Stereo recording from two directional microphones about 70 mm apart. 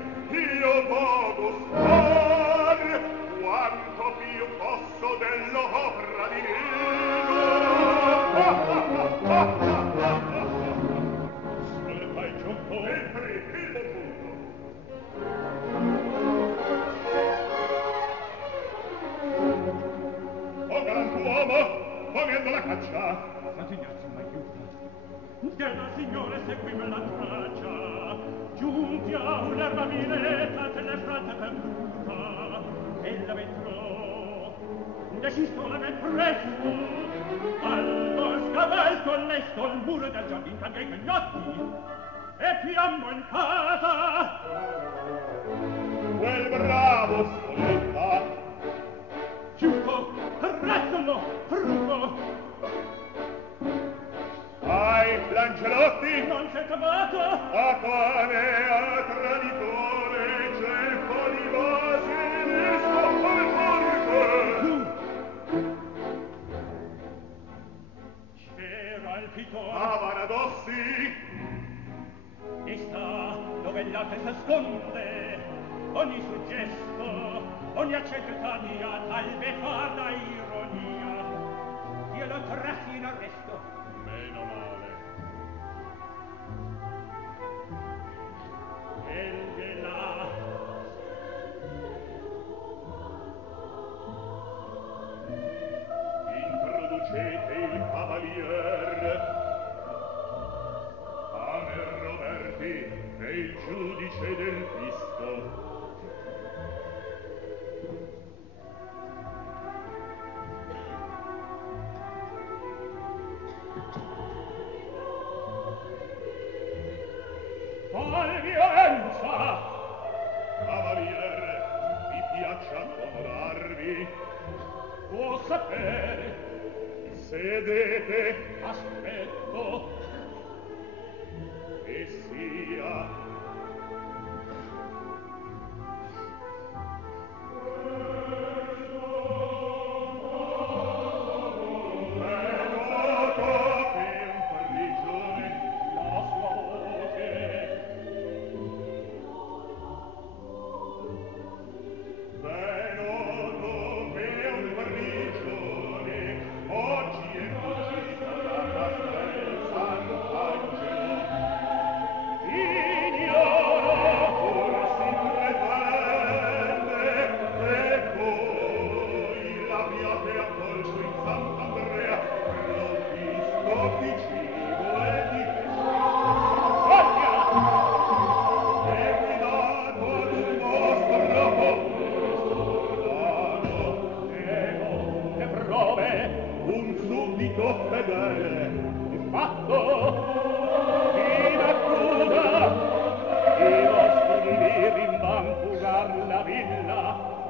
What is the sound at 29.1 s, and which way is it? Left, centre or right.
Music, right.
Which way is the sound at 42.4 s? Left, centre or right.
Right.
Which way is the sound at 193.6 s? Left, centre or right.
Right.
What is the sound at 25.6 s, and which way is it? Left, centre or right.
Music, right.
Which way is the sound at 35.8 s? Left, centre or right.
Right.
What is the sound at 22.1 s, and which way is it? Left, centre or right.
Music, right.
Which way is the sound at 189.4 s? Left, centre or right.
Right.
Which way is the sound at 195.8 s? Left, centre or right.
Right.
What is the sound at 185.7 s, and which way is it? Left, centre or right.
Opera, right.